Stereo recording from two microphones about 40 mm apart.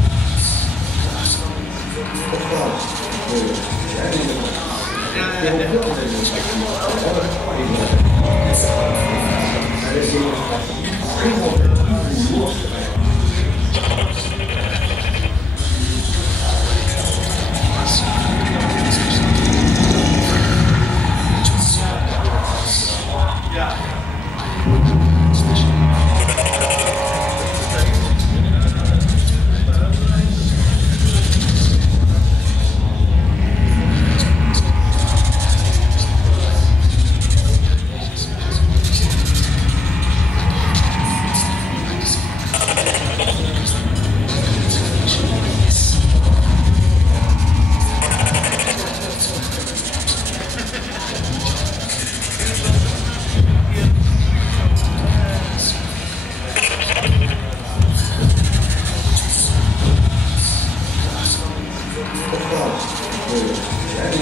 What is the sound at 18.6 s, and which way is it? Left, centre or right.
Vehicle, centre.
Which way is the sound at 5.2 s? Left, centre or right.
Centre.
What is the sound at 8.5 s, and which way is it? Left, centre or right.
Music, left.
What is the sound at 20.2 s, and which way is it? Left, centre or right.
Music, centre.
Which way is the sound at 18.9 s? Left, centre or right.
Left.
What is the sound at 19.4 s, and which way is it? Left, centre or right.
Vehicle, centre.